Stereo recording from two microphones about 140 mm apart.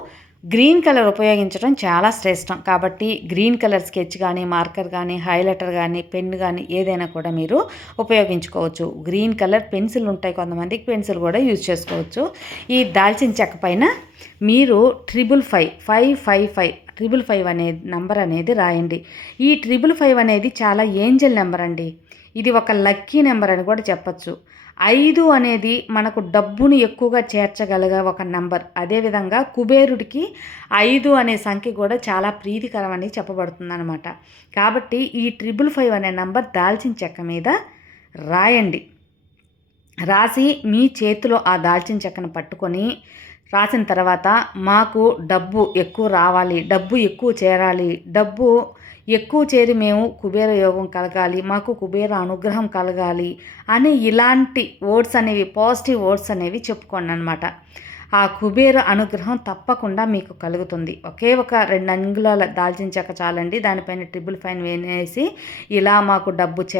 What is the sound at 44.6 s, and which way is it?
A woman's voice, 25° left (ahead or behind).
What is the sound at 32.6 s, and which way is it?
A woman's voice, 20° left (ahead or behind).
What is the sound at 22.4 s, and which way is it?
A woman's voice, 25° left (ahead or behind).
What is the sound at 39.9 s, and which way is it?
A woman's voice, 25° left (ahead or behind).